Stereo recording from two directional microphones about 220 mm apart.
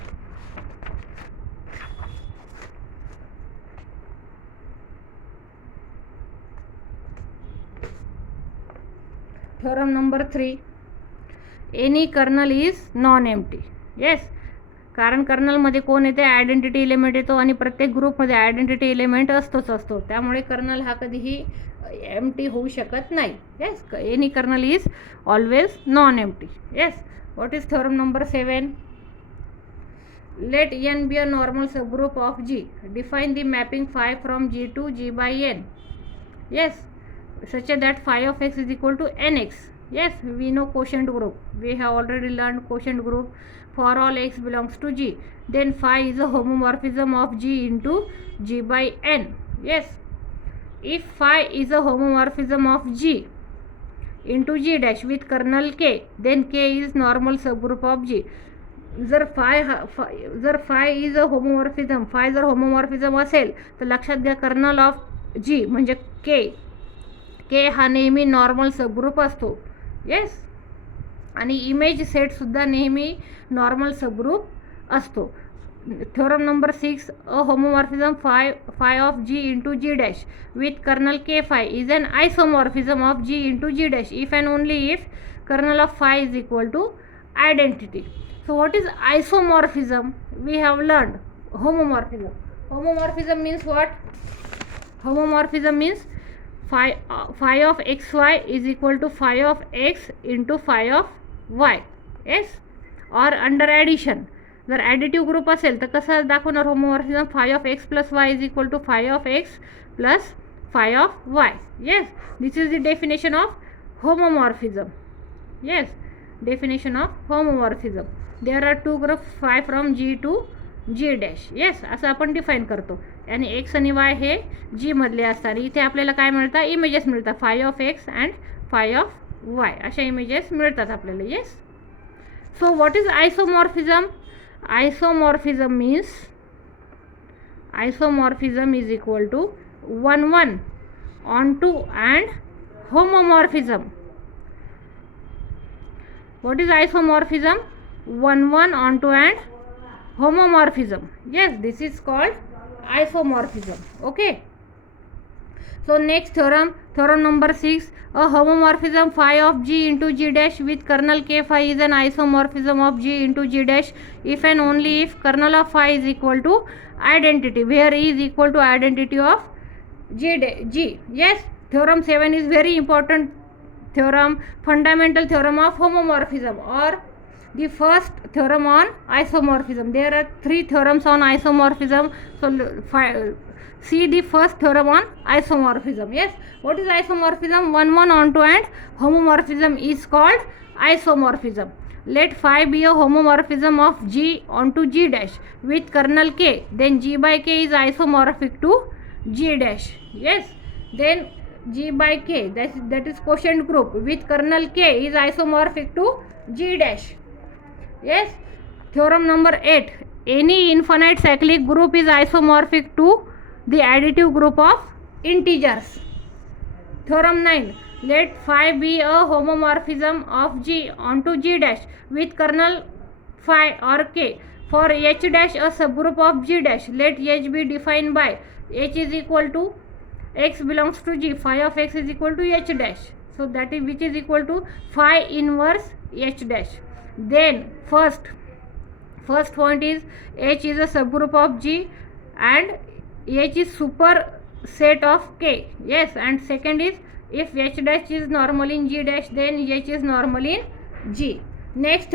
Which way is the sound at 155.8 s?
40° left (ahead or behind).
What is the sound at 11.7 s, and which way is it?
A woman's voice, 45° left (ahead or behind).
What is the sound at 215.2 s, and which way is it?
A woman's voice, 40° left (ahead or behind).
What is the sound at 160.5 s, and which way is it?
A woman's voice, 50° left (ahead or behind).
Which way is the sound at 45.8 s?
50° left (ahead or behind).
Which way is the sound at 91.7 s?
55° left (ahead or behind).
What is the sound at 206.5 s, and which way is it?
A woman's voice, 40° left (ahead or behind).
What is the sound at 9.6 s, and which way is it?
A woman's voice, 40° left (ahead or behind).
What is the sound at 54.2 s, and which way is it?
A woman's voice, 50° left (ahead or behind).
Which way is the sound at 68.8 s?
50° left (ahead or behind).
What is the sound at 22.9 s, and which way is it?
A woman's voice, 35° left (ahead or behind).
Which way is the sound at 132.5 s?
50° left (ahead or behind).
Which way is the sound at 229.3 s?
50° left (ahead or behind).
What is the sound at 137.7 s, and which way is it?
A woman's voice, 50° left (ahead or behind).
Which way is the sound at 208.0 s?
40° left (ahead or behind).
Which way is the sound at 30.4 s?
45° left (ahead or behind).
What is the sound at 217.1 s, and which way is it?
A woman's voice, 45° left (ahead or behind).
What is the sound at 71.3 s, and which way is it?
A woman's voice, 50° left (ahead or behind).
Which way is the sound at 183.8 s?
50° left (ahead or behind).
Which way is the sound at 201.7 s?
40° left (ahead or behind).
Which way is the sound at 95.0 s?
50° left (ahead or behind).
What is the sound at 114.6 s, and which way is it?
A woman's voice, 55° left (ahead or behind).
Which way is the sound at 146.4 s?
55° left (ahead or behind).